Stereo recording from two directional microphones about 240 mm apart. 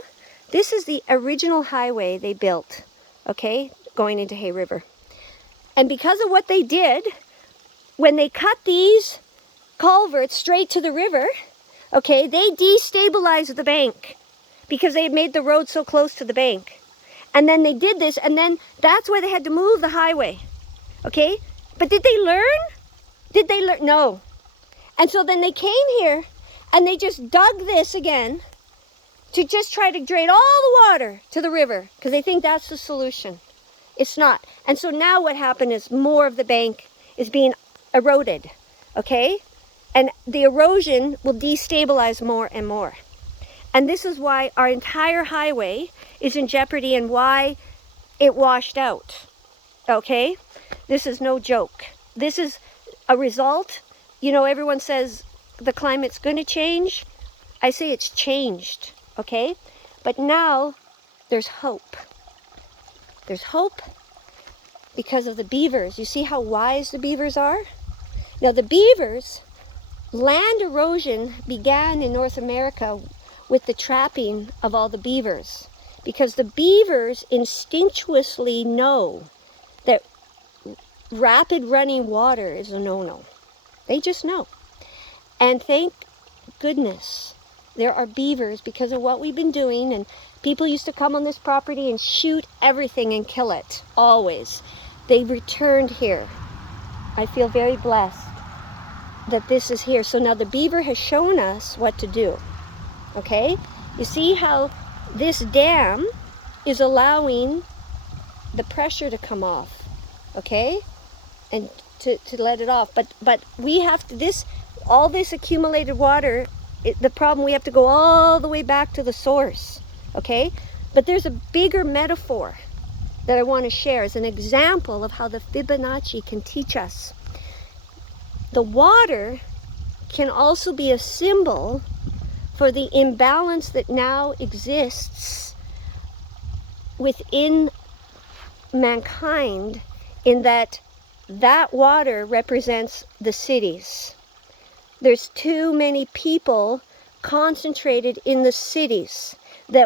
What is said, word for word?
This is the original highway they built, okay, going into Hay River. And because of what they did, when they cut these culverts straight to the river, okay, they destabilized the bank because they had made the road so close to the bank. And then they did this, and then that's why they had to move the highway, okay? But did they learn? Did they learn? No. And so then they came here, and they just dug this again to just try to drain all the water to the river because they think that's the solution. It's not. And so now what happened is more of the bank is being eroded, okay? And the erosion will destabilize more and more. And this is why our entire highway is in jeopardy and why it washed out, okay? This is no joke. This is a result. You know, everyone says the climate's going to change. I say it's changed, okay? But now there's hope. There's hope because of the beavers. You see how wise the beavers are? Now the beavers, land erosion began in North America with the trapping of all the beavers, because the beavers instinctuously know that rapid running water is a no-no. They just know. And thank goodness there are beavers because of what we've been doing, and people used to come on this property and shoot everything and kill it, always. They returned here. I feel very blessed that this is here. So now the beaver has shown us what to do, okay? You see how this dam is allowing the pressure to come off, okay? And to, to let it off. But but we have to, this, all this accumulated water, it, the problem, we have to go all the way back to the source, okay? But there's a bigger metaphor that I want to share as an example of how the Fibonacci can teach us. The water can also be a symbol for the imbalance that now exists within mankind, in that that water represents the cities. There's too many people concentrated in the cities that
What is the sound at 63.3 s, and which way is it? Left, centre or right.
Speech, centre.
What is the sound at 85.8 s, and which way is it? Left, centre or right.
Speech, left.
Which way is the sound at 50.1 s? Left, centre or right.
Centre.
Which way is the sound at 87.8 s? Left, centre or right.
Left.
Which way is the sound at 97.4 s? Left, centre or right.
Left.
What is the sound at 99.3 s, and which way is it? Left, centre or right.
Speech, centre.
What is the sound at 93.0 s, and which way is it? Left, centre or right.
Speech, left.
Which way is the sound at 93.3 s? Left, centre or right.
Centre.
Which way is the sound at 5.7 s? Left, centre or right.
Centre.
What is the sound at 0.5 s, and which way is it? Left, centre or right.
A woman's voice, centre.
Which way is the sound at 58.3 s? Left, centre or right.
Left.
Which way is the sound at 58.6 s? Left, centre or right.
Centre.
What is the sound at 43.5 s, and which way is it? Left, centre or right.
Speech, centre.